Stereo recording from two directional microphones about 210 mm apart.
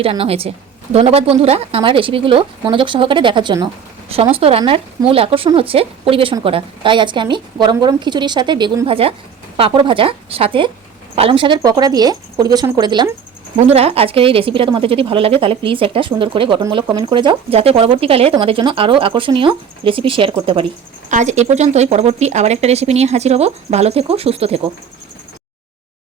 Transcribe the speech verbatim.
রান্না হয়েছে। ধন্যবাদ বন্ধুরা আমার রেসিপিগুলো মনোযোগ সহকারে দেখার জন্য। সমস্ত রান্নার মূল আকর্ষণ হচ্ছে পরিবেশন করা, তাই আজকে আমি গরম গরম খিচুড়ির সাথে বেগুন ভাজা, পাঁপড় ভাজা, সাথে পালং শাকের পকোড়া দিয়ে পরিবেশন করে দিলাম। বন্ধুরা আজকের এই রেসিপিটা তোমাদের যদি ভালো লাগে তাহলে প্লিজ একটা সুন্দর করে গঠনমূলক কমেন্ট করে যাও, যাতে পরবর্তীকালে তোমাদের জন্য আরও আকর্ষণীয় রেসিপি শেয়ার করতে পারি। আজ এ পর্যন্তই, পরবর্তী আবার একটা রেসিপি নিয়ে হাজির হব। ভালো থেকো, সুস্থ থেকো।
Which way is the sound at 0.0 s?
25° right (ahead or behind).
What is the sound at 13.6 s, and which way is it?
A woman's voice, 30° right (ahead or behind).